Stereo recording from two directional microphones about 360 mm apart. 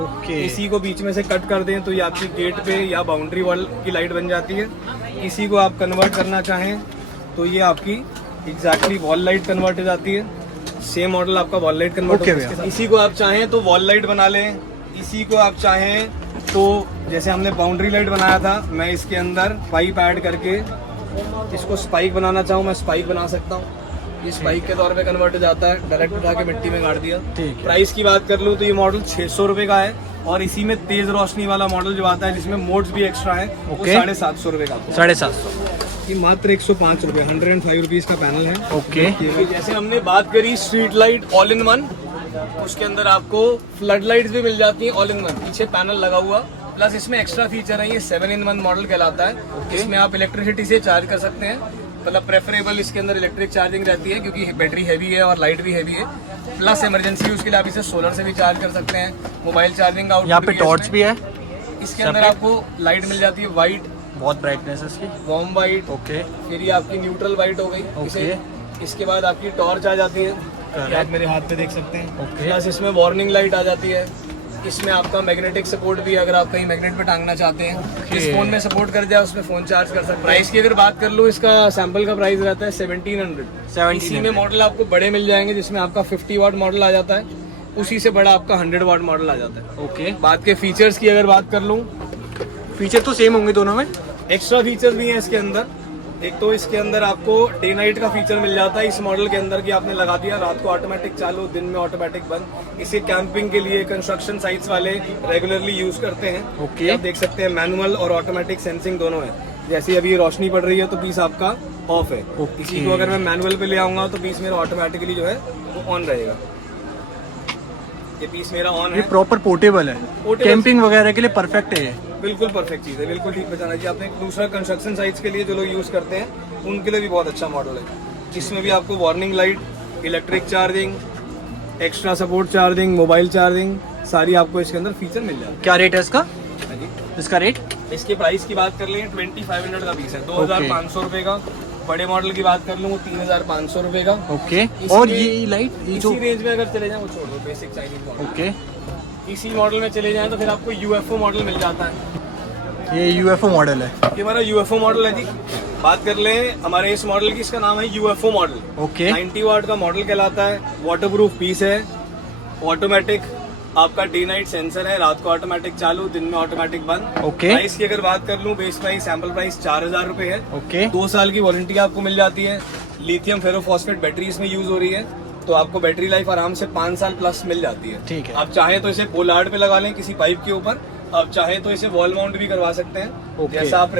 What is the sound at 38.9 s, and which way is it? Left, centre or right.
Speech, centre.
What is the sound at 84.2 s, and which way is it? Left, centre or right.
Speech, right.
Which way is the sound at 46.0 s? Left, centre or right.
Right.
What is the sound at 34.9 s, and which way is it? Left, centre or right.
Speech, centre.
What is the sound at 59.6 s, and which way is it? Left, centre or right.
Speech, right.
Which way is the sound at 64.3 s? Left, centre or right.
Centre.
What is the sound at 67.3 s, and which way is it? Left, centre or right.
A man's voice, centre.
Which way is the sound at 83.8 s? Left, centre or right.
Centre.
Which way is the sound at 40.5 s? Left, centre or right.
Centre.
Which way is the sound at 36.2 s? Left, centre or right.
Left.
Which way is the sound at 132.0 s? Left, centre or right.
Centre.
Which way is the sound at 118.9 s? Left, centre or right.
Centre.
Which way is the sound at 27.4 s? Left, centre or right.
Centre.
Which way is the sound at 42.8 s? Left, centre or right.
Centre.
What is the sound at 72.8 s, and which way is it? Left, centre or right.
Speech, centre.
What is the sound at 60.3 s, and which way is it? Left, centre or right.
Speech, centre.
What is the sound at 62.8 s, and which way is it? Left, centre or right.
Speech, right.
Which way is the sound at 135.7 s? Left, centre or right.
Centre.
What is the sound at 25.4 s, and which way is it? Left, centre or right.
Speech, right.